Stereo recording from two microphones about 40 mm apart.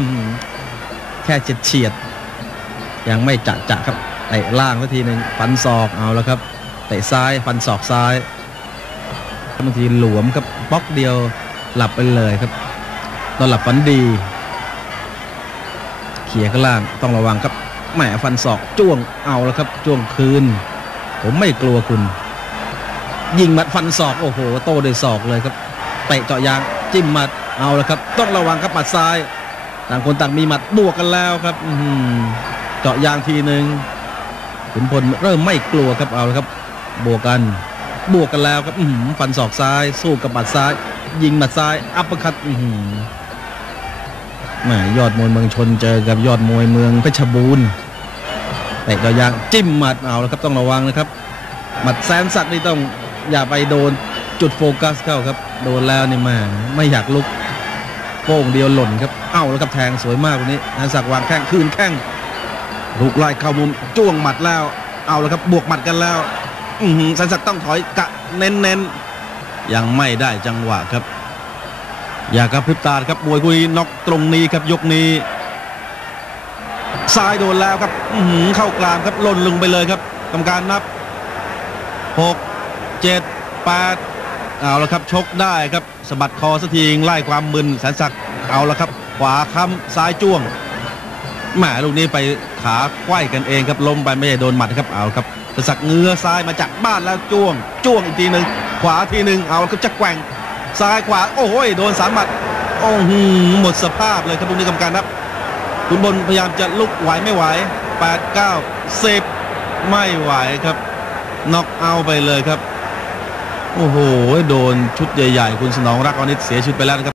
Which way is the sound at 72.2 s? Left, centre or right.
Left.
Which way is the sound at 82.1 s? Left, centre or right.
Left.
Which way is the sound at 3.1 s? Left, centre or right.
Left.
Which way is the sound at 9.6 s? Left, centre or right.
Left.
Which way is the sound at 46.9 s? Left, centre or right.
Left.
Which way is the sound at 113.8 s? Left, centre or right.
Left.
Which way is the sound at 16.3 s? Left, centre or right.
Left.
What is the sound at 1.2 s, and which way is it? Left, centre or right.
A man's voice, left.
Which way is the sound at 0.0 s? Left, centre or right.
Left.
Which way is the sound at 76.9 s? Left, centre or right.
Left.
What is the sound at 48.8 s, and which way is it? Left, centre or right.
Speech, left.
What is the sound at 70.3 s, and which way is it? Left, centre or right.
Speech, left.